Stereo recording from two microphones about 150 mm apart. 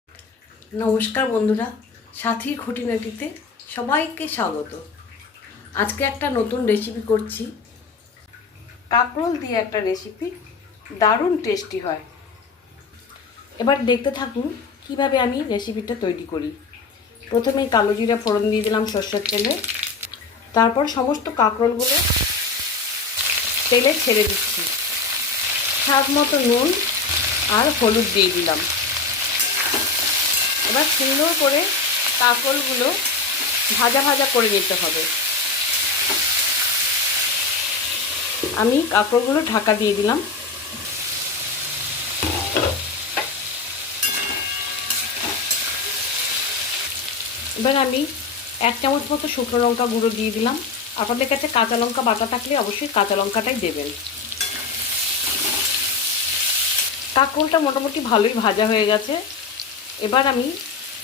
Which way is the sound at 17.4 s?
25° left (ahead or behind).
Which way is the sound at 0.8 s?
15° left (ahead or behind).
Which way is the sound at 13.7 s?
30° left (ahead or behind).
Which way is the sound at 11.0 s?
25° left (ahead or behind).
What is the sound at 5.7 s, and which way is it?
Speech, 15° left (ahead or behind).